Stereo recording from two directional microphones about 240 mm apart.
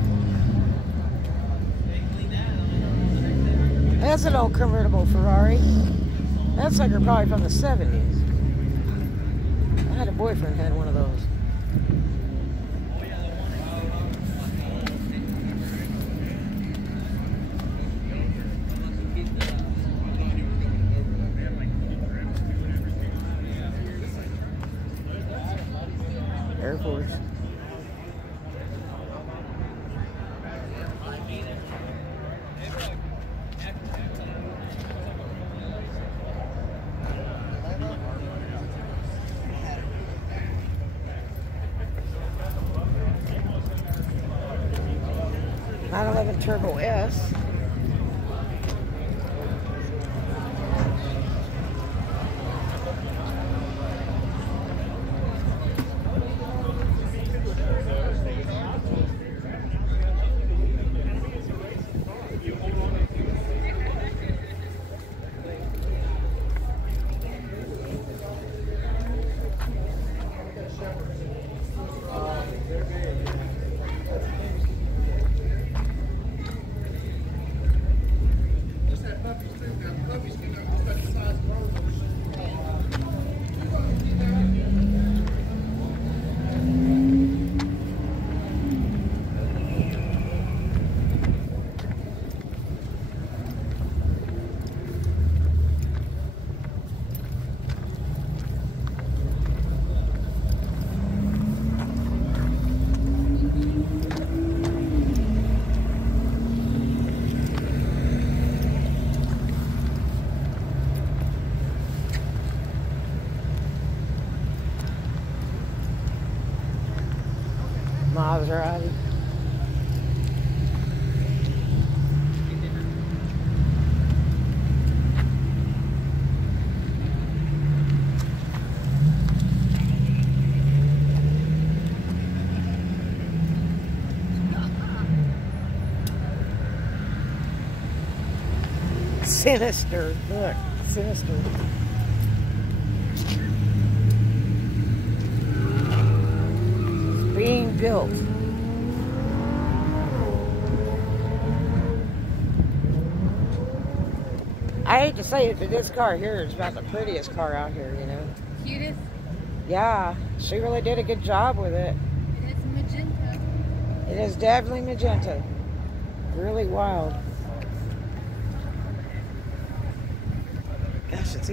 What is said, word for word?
That's an old convertible Ferrari. That sucker probably from the seventies. I had a boyfriend who had one of those. Air Force. nine eleven Turbo S. Maserati. Sinister. Look, Sinister. Being built. I hate to say it, but this car here is about the prettiest car out here, you know. Cutest? Yeah, she really did a good job with it. It is magenta. It is definitely magenta. Really wild. Gosh, it's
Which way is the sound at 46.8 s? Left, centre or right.
Centre.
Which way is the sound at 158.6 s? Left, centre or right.
Left.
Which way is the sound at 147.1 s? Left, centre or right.
Centre.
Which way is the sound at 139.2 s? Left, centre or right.
Centre.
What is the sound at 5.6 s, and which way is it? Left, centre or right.
Speech, centre.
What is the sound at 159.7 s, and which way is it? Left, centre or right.
Speech, centre.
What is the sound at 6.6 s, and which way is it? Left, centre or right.
Speech, centre.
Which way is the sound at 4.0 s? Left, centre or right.
Centre.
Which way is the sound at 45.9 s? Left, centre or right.
Centre.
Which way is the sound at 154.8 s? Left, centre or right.
Centre.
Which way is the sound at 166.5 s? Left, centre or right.
Centre.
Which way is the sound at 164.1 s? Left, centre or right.
Centre.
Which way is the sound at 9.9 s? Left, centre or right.
Centre.